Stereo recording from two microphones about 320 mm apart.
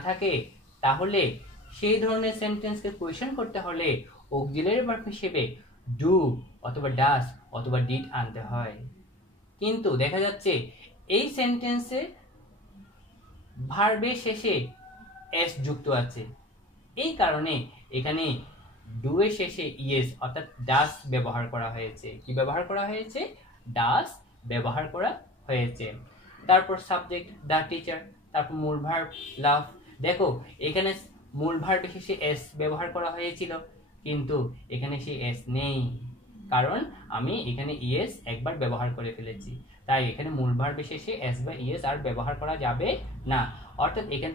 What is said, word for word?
থাকে তাহলে সেই ধরনের সেন্টেন্সকে কোয়েশ্চেন করতে হলে অক্সিলারি ভার্ব হিসেবে ডু অথবা ডাস অথবা ডিড আনতে হয়। কিন্তু দেখা যাচ্ছে এই সেন্টেন্সে ভার্বের শেষে এস যুক্ত আছে, এই কারণে এখানে ডু এর শেষে ইএস অর্থাৎ ডাস ব্যবহার করা হয়েছে। কি ব্যবহার করা হয়েছে? ডাস ব্যবহার করা হয়েছে। তারপর সাবজেক্ট দ্য টিচার, তারপর মূল ভার্ব লাভ। দেখো এখানে মূল ভার্ব শেষে এস ব্যবহার করা হয়েছিল, কিন্তু এখানে সেই এস নেই, কারণ আমি এখানে ইএস একবার ব্যবহার করে ফেলেছি। তাই এখানে মূল ভার্বের শেষে এস বা ইএস আর ব্যবহার করা যাবে না, অর্থাৎ এখানে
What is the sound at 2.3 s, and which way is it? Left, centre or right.
Speech, centre.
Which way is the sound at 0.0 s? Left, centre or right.
Centre.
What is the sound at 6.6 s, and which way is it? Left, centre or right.
Speech, centre.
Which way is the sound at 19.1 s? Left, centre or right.
Centre.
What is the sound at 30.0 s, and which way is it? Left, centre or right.
Speech, centre.